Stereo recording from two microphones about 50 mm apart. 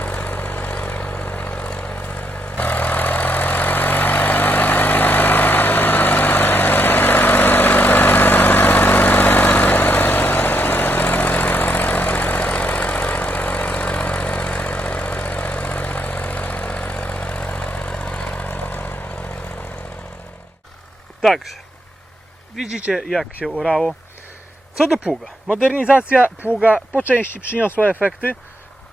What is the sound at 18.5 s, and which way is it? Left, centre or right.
Vehicle, left.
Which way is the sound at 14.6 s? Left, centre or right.
Left.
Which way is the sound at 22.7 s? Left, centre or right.
Centre.